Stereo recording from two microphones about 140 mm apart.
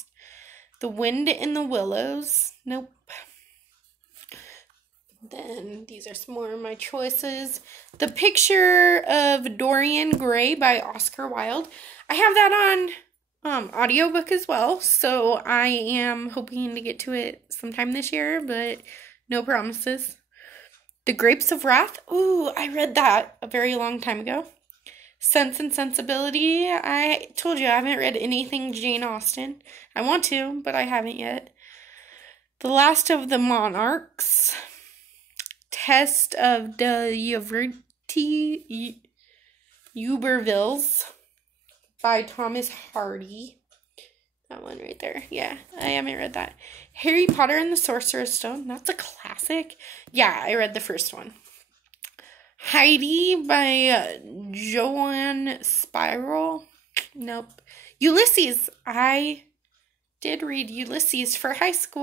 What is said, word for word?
The Wind in the Willows. Nope. Then these are some more of my choices. The Picture of Dorian Gray by Oscar Wilde. I have that on um, audiobook as well, so I am hoping to get to it sometime this year, but no promises. The Grapes of Wrath. Ooh, I read that a very long time ago. Sense and Sensibility. I told you I haven't read anything Jane Austen. I want to, but I haven't yet. The Last of the Monarchs. Test of the Ubervilles by Thomas Hardy. That one right there. Yeah, I haven't read that. Harry Potter and the Sorcerer's Stone. That's a classic. Yeah, I read the first one. Heidi by uh, Joanne Spiro. Nope. Ulysses. I did read Ulysses for high school.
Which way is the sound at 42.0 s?
15° left (ahead or behind).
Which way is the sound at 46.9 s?
20° left (ahead or behind).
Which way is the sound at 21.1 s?
20° left (ahead or behind).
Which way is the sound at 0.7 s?
20° left (ahead or behind).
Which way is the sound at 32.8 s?
20° left (ahead or behind).